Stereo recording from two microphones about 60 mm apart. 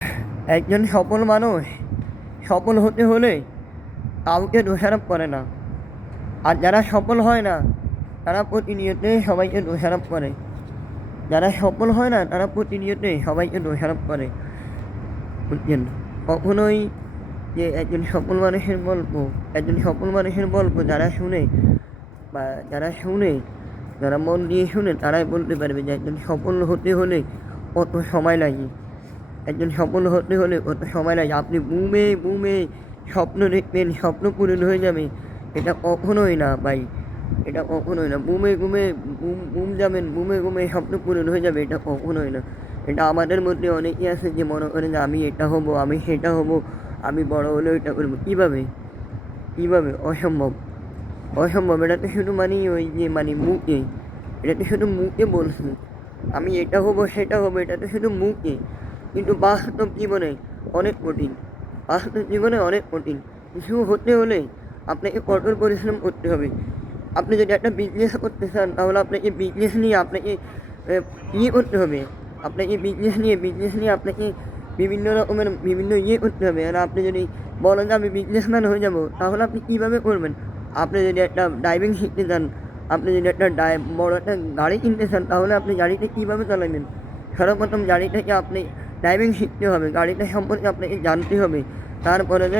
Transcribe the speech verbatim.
একজন সফল মানুষ সফল হতে হলে কাউকে দোষারোপ করে না, আর যারা সফল হয় না তারা প্রতিনিয়তই সবাইকে দোষারোপ করে। যারা সফল হয় না তারা প্রতিনিয়তই সবাইকে দোষারোপ করে, বুঝছেন? কখনোই যে একজন সফল মানুষের গল্প একজন সফল মানুষের গল্প যারা শুনে বা যারা শুনে যারা মন দিয়ে শুনে তারাই বলতে পারবে যে একজন সফল হতে হলে কত সময় লাগে। একজন সফল হতে হলে কত সময় লাগে। আপনি বুমে বুমে স্বপ্ন দেখবেন, স্বপ্ন পূরণ হয়ে যাবে, এটা কখনোই না ভাই, এটা কখনোই না। বুমে গুমে বুম বুম যাবেন, বুমে গুমে স্বপ্ন পূরণ হয়ে যাবে, এটা কখনোই না। এটা আমাদের মধ্যে অনেকেই আছে যে মনে করে যে আমি এটা হব, আমি সেটা হব, আমি বড় হলে এটা করবো। কীভাবে কীভাবে অসম্ভব অসম্ভব এটা তো শুধু মানে ওই যে মানে মুখে, এটা তো শুধু মুখে বলছে আমি এটা হবো সেটা হবো, এটা তো শুধু মুখে, কিন্তু বাস্তব জীবনে অনেক কঠিন। বাস্তব জীবনে অনেক কঠিন। কিছু হতে হলে আপনাকে কঠোর পরিশ্রম করতে হবে। আপনি যদি একটা বিজনেস করতে চান তাহলে আপনাকে বিজনেস নিয়ে আপনাকে ইয়ে করতে হবে, আপনাকে বিজনেস নিয়ে বিজনেস নিয়ে আপনাকে বিভিন্ন রকমের বিভিন্ন ইয়ে করতে হবে। আর আপনি যদি বলেন যে আমি বিজনেসম্যান হয়ে যাব, তাহলে আপনি কীভাবে করবেন? আপনি যদি একটা ড্রাইভিং শিখতে চান, আপনি যদি একটা ড্রাই বড় একটা গাড়ি কিনতে চান, তাহলে আপনি গাড়িটা কীভাবে চালাবেন? সর্বপ্রথম গাড়িটাকে আপনি ড্রাইভিং শিখতে হবে, গাড়িটা সম্পর্কে আপনাকে জানতে হবে, তারপরে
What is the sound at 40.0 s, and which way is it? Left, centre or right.
Speech, left.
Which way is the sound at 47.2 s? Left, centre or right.
Left.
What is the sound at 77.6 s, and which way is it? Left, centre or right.
Speech, left.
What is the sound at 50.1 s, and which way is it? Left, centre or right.
A man's voice, left.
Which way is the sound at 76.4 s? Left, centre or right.
Centre.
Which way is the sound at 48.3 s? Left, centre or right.
Left.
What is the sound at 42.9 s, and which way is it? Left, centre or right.
Speech, centre.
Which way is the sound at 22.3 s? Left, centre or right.
Left.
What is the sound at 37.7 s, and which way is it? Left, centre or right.
Speech, left.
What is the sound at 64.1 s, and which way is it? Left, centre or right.
A man's voice, centre.